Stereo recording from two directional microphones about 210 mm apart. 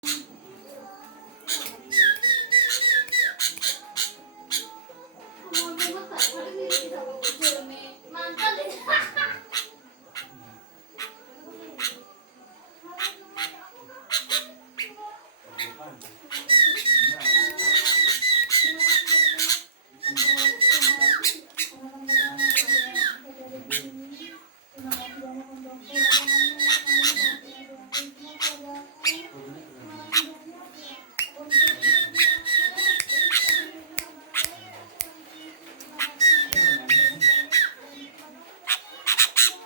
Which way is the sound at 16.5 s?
25° right (ahead or behind).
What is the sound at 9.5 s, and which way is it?
Dog, 20° left (ahead or behind).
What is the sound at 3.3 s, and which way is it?
Music, 20° left (ahead or behind).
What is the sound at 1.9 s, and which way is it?
Whistling, 20° right (ahead or behind).